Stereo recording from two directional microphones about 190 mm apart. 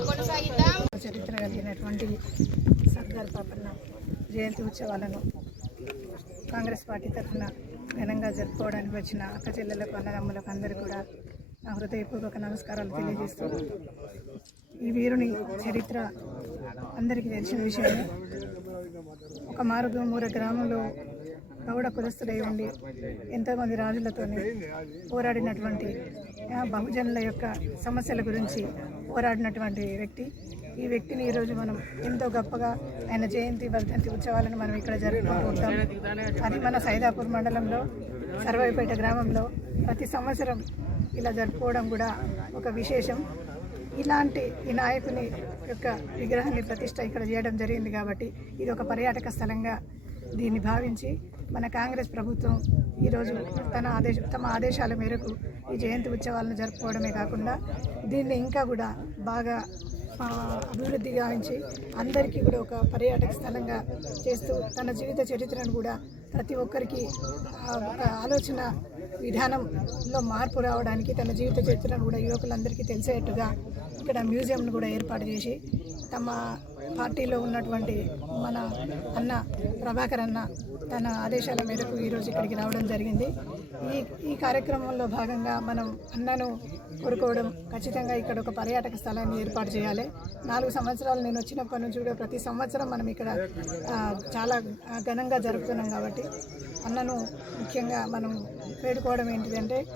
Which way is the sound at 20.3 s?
5° right (ahead or behind).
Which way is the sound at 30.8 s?
Centre (ahead or behind).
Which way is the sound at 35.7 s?
60° right (ahead or behind).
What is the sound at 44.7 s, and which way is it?
A woman's voice, centre (ahead or behind).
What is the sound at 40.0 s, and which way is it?
A woman's voice, 10° right (ahead or behind).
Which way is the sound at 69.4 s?
Centre (ahead or behind).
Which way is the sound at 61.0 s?
30° right (ahead or behind).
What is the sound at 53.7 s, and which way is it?
A woman's voice, 5° right (ahead or behind).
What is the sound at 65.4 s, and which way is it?
Speech, centre (ahead or behind).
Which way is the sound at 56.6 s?
10° left (ahead or behind).